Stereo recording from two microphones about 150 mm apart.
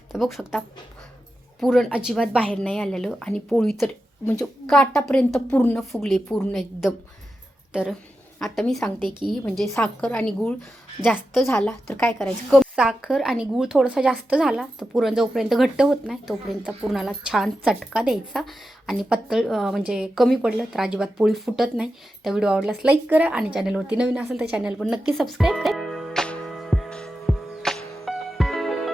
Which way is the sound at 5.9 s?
Centre (ahead or behind).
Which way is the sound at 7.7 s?
5° right (ahead or behind).